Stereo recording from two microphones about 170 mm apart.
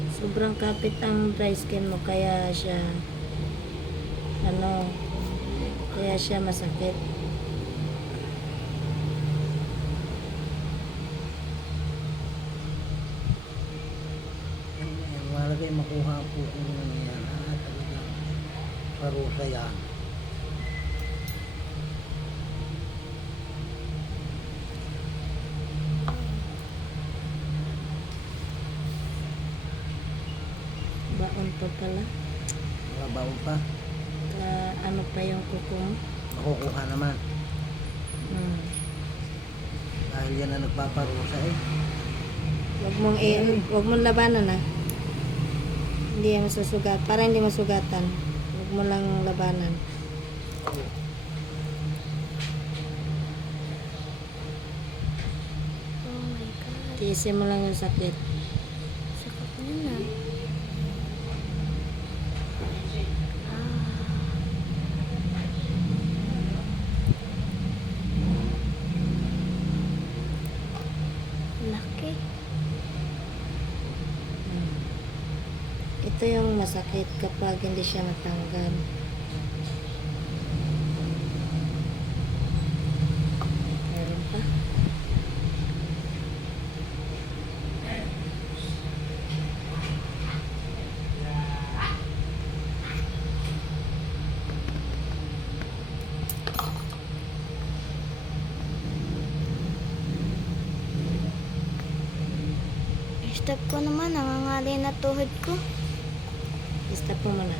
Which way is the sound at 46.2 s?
50° right (ahead or behind).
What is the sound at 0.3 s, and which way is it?
Speech, 65° right (ahead or behind).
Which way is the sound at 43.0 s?
50° right (ahead or behind).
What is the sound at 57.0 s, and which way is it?
Speech, 60° right (ahead or behind).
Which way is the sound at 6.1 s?
60° right (ahead or behind).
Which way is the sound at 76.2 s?
55° right (ahead or behind).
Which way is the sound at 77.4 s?
50° right (ahead or behind).